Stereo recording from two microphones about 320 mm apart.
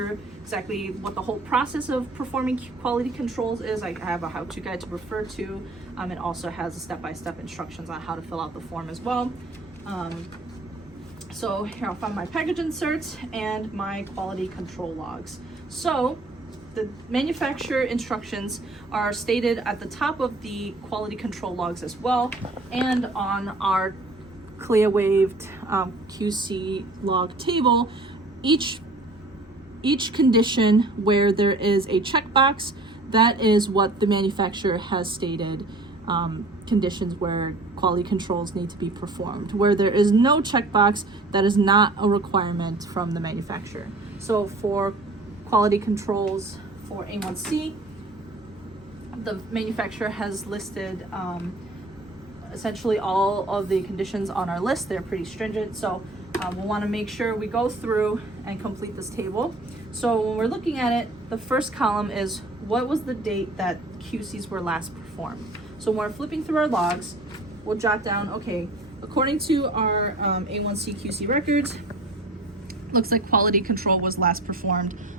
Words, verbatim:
exactly what the whole process of performing quality controls is. I have a how-to guide to refer to. Um, it also has step-by-step instructions on how to fill out the form as well. Um, so here I'll find my package inserts and my quality control logs. So the manufacturer instructions are stated at the top of the quality control logs as well, and on our CLIA-waived um, Q C log table. Each each condition where there is a checkbox, that is what the manufacturer has stated, um, conditions where quality controls need to be performed. Where there is no checkbox, that is not a requirement from the manufacturer. So for quality controls for A one C, the manufacturer has listed um, essentially all of the conditions on our list. They're pretty stringent, so um, we'll want to make sure we go through and complete this table. So when we're looking at it, the first column is what was the date that Q Cs were last performed. So when we're flipping through our logs, we'll jot down, okay, according to our um, A one C Q C records, looks like quality control was last performed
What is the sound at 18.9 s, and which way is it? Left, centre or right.
A woman's voice, centre.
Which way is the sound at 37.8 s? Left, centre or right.
Centre.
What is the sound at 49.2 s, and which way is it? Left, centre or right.
A woman's voice, centre.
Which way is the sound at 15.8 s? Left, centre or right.
Centre.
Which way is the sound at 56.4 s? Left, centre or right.
Centre.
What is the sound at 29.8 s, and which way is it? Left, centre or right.
Speech, centre.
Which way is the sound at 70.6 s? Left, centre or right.
Right.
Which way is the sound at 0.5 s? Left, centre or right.
Centre.